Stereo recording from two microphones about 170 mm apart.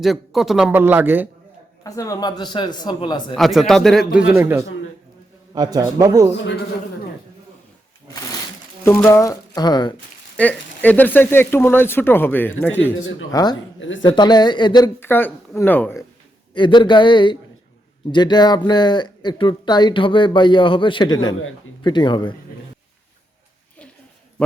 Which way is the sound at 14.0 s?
25° left (ahead or behind).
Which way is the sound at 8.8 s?
10° left (ahead or behind).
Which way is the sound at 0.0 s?
Centre (ahead or behind).